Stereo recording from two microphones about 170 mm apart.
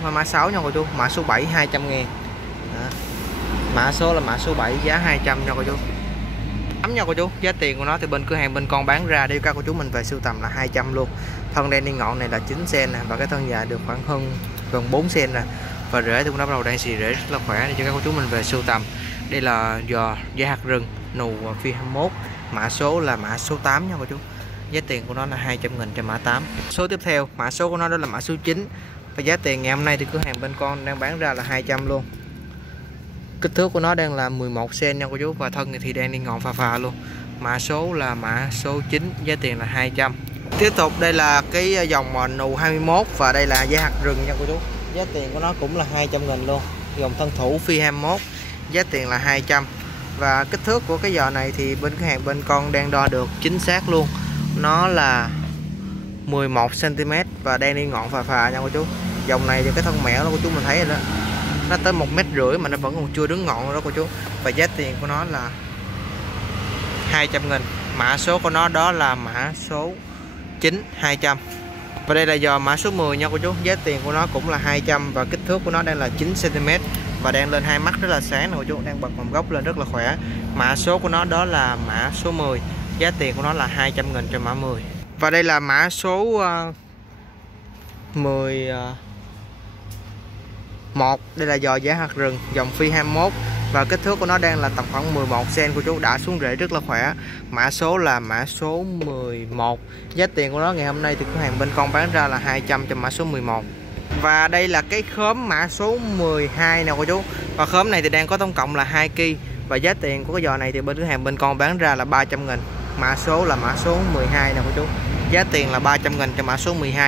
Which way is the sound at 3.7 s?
25° left (ahead or behind).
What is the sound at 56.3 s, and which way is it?
Speech, 5° left (ahead or behind).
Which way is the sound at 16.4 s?
5° right (ahead or behind).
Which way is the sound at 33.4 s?
25° left (ahead or behind).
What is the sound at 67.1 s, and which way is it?
Speech, centre (ahead or behind).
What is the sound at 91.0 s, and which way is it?
Speech, 25° left (ahead or behind).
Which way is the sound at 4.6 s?
15° left (ahead or behind).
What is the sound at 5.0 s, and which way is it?
Speech, centre (ahead or behind).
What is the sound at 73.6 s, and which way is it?
Speech, 5° left (ahead or behind).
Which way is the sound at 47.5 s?
25° left (ahead or behind).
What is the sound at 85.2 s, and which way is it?
Speech, centre (ahead or behind).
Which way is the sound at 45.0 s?
45° left (ahead or behind).